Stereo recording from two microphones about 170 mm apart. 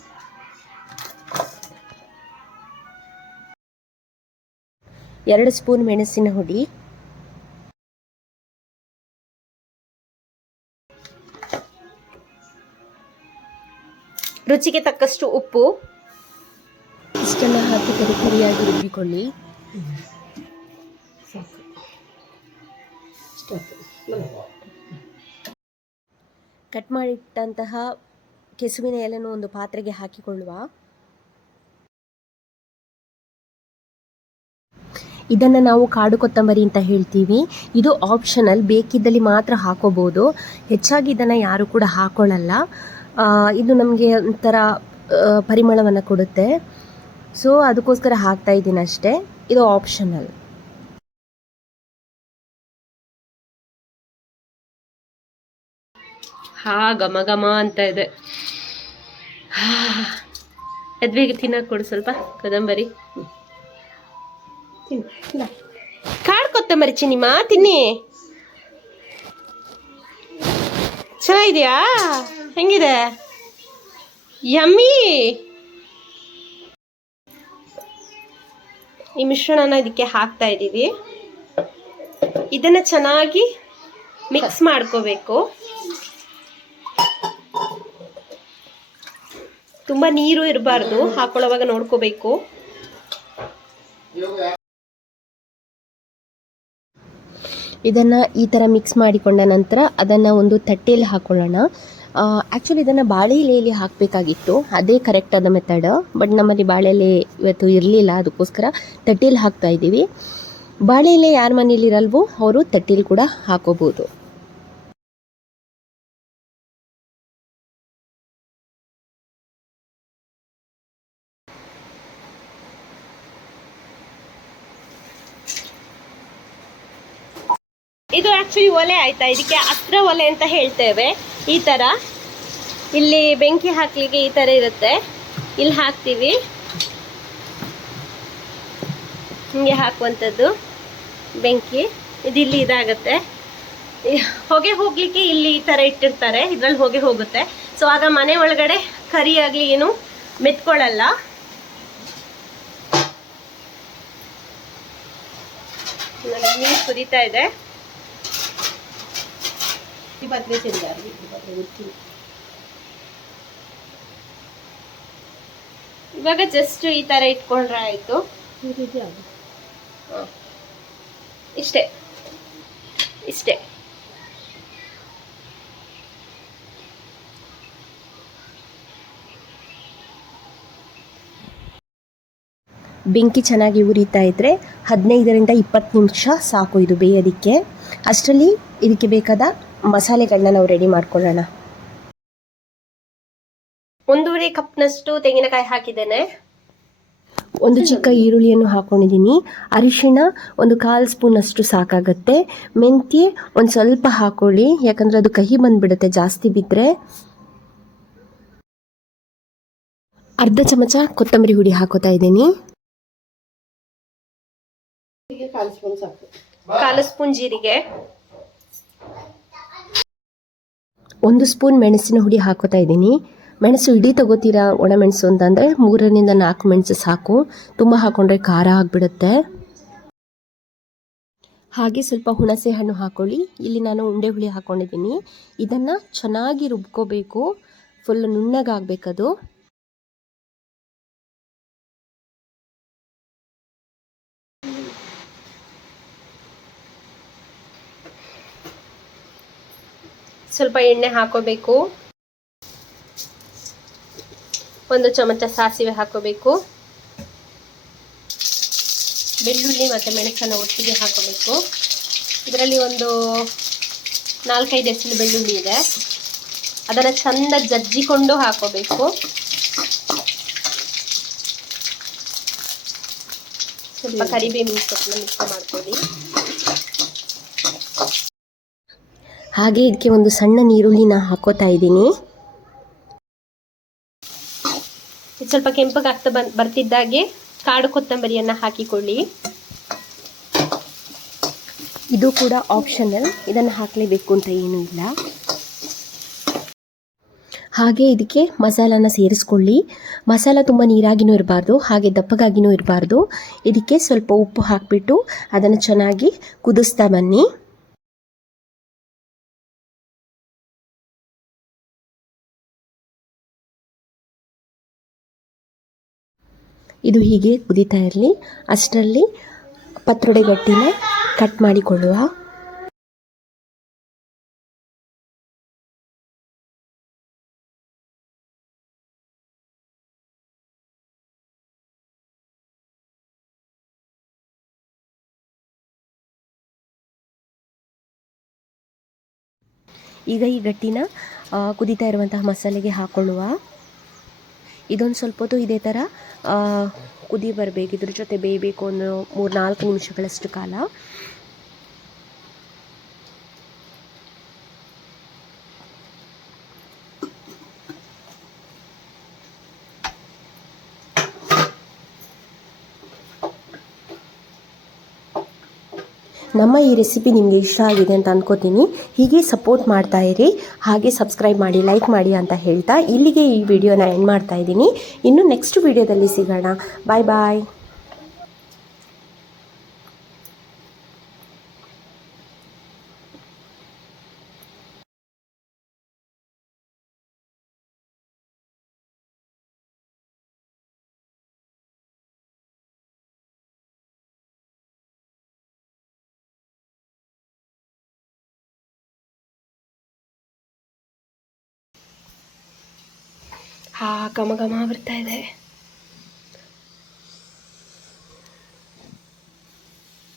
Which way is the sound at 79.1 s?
10° right (ahead or behind).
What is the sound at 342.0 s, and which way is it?
Speech, 25° left (ahead or behind).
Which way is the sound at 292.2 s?
25° left (ahead or behind).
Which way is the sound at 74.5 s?
5° right (ahead or behind).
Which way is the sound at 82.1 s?
10° right (ahead or behind).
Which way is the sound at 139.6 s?
10° left (ahead or behind).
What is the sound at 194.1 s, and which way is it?
Speech, 5° right (ahead or behind).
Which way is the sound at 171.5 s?
10° right (ahead or behind).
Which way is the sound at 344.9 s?
20° left (ahead or behind).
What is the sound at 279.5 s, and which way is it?
Speech, 25° left (ahead or behind).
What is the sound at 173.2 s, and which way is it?
A woman's voice, 5° right (ahead or behind).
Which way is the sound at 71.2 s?
10° right (ahead or behind).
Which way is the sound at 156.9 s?
5° right (ahead or behind).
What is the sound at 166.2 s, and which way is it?
A woman's voice, 5° right (ahead or behind).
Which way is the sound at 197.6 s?
35° left (ahead or behind).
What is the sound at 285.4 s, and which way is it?
Speech, centre (ahead or behind).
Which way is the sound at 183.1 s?
25° left (ahead or behind).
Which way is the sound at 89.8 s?
10° right (ahead or behind).